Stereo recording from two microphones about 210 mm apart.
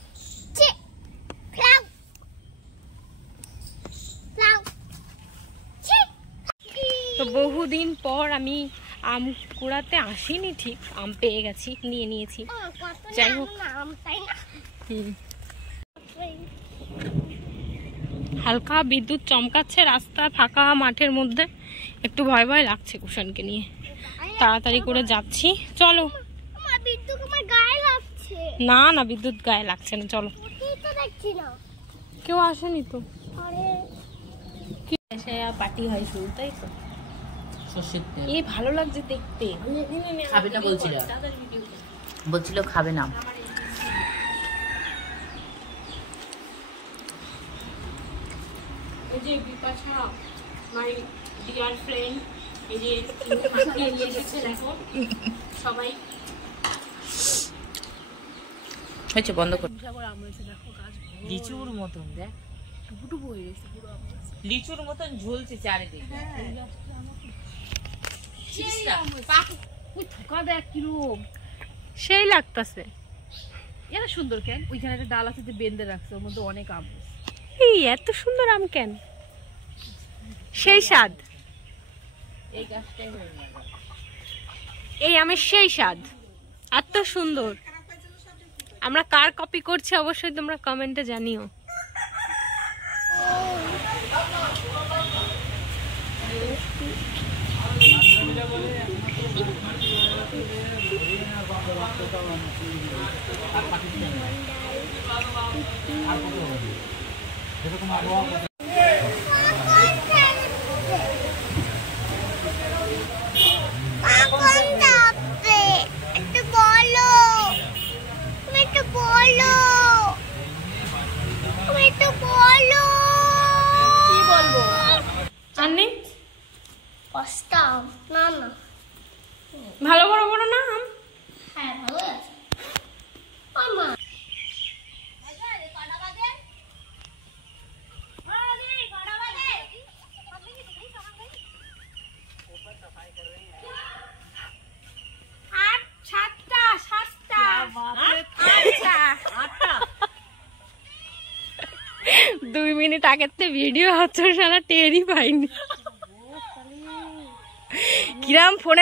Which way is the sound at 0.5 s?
35° left (ahead or behind).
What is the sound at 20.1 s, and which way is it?
Speech, 10° left (ahead or behind).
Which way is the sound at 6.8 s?
10° left (ahead or behind).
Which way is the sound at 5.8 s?
40° left (ahead or behind).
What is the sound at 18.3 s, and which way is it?
Speech, 10° left (ahead or behind).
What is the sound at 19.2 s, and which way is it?
A woman's voice, 40° left (ahead or behind).